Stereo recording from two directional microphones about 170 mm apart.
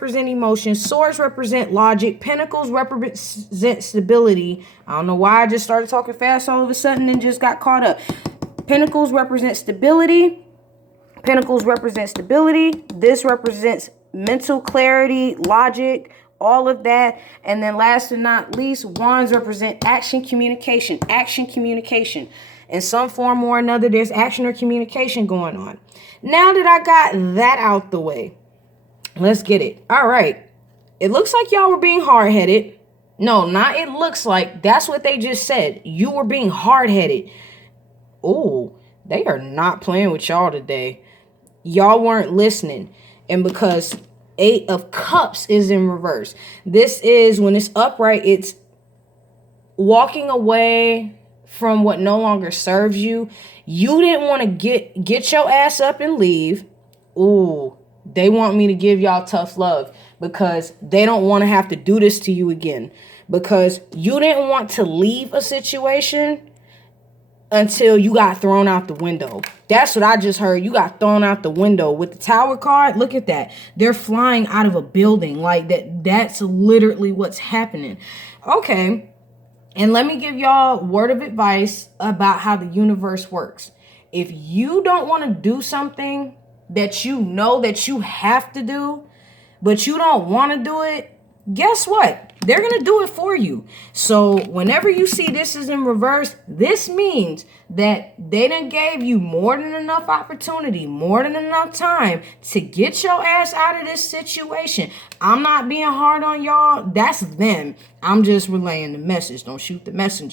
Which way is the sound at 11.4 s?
15° right (ahead or behind).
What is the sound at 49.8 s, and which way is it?
Speech, 10° right (ahead or behind).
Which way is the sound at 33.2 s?
Centre (ahead or behind).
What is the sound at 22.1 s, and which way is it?
Speech, 25° right (ahead or behind).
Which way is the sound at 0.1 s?
25° right (ahead or behind).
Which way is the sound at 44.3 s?
15° right (ahead or behind).